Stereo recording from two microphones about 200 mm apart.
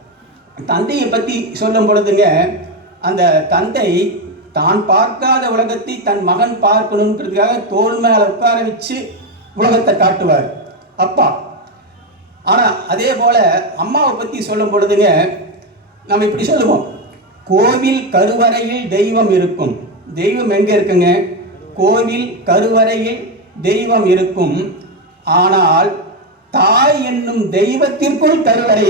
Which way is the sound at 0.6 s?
55° right (ahead or behind).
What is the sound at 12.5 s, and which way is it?
Speech, 55° right (ahead or behind).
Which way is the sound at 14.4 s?
50° right (ahead or behind).